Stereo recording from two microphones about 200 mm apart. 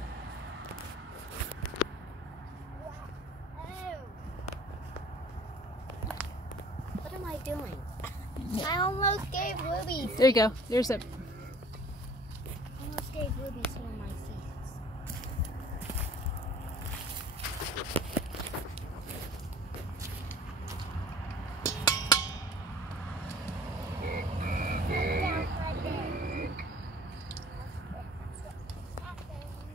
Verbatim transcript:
What am I doing? I almost gave Ruby. There you go. There's a. I almost gave Ruby some of my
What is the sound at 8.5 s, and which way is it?
A child's voice, 25° left (ahead or behind).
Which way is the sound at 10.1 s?
20° left (ahead or behind).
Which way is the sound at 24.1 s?
40° right (ahead or behind).